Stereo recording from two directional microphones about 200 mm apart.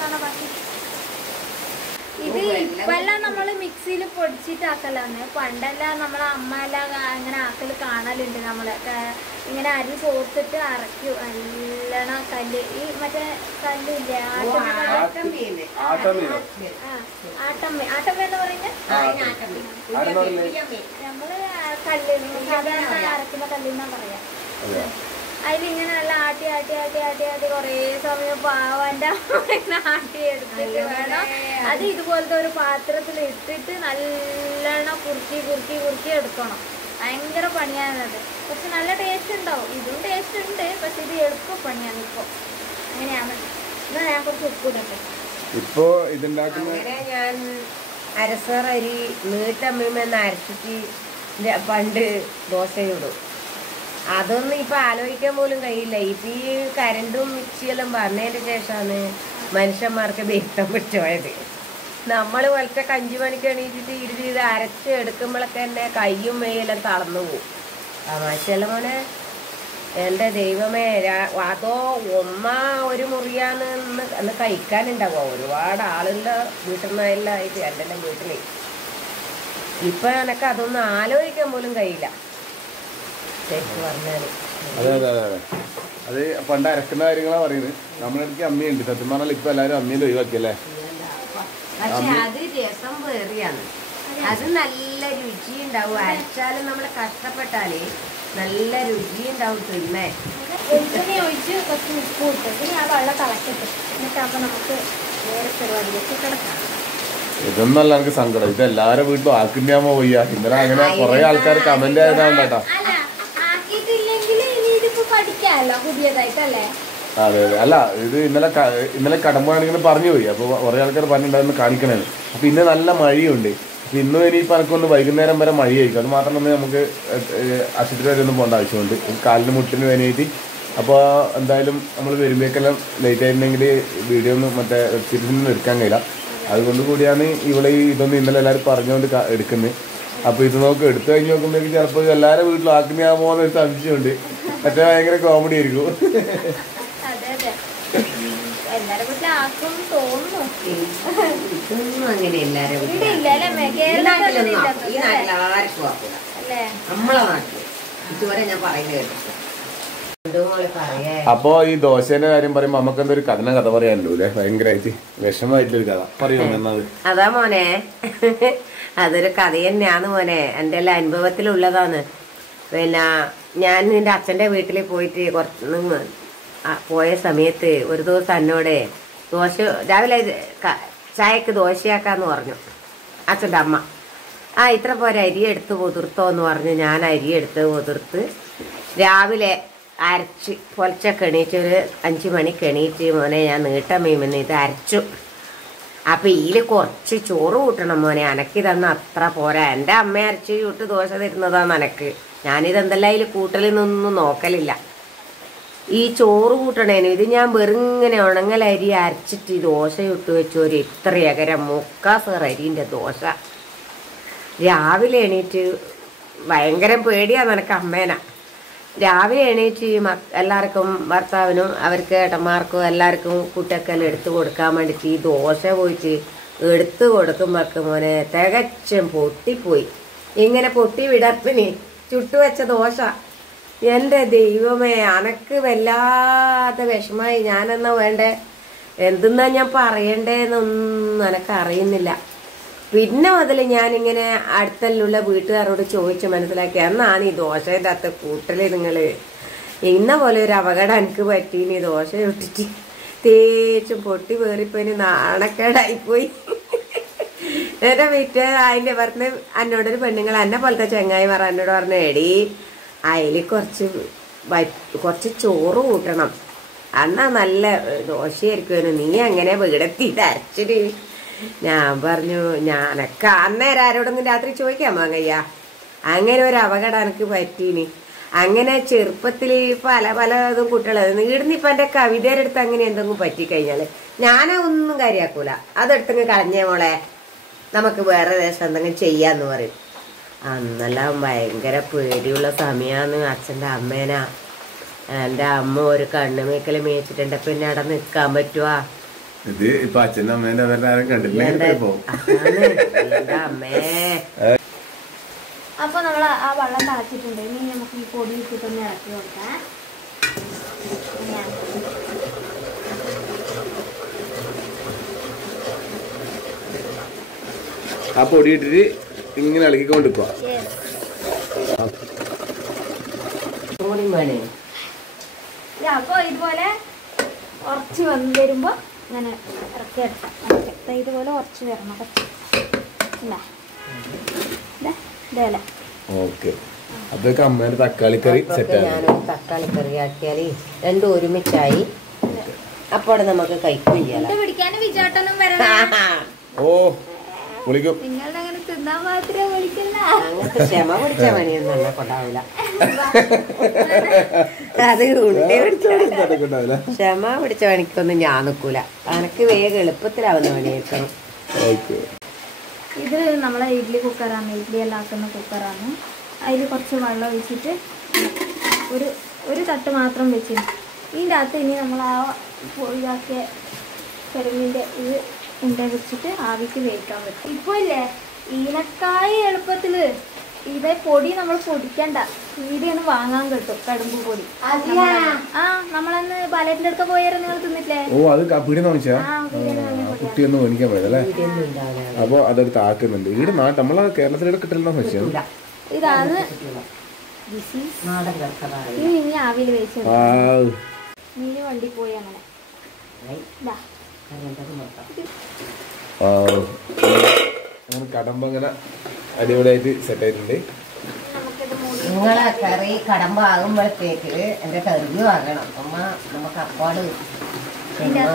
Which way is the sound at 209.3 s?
10° right (ahead or behind).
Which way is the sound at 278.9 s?
15° right (ahead or behind).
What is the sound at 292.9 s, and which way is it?
Speech, 10° right (ahead or behind).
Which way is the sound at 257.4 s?
15° right (ahead or behind).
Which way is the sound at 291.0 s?
10° right (ahead or behind).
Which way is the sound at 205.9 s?
5° right (ahead or behind).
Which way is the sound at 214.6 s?
10° right (ahead or behind).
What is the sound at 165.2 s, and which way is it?
Speech, 30° right (ahead or behind).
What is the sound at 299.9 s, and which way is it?
A man's voice, 55° right (ahead or behind).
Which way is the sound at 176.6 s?
10° right (ahead or behind).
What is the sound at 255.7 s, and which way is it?
A woman's voice, 15° right (ahead or behind).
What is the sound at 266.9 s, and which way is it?
A woman's voice, 15° right (ahead or behind).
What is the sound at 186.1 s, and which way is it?
Speech, 10° right (ahead or behind).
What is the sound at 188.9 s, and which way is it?
Speech, 10° right (ahead or behind).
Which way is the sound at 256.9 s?
15° right (ahead or behind).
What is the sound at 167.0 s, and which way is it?
Speech, 10° right (ahead or behind).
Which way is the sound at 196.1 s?
5° right (ahead or behind).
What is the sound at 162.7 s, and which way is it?
Speech, 5° left (ahead or behind).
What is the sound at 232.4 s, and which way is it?
Speech, 15° right (ahead or behind).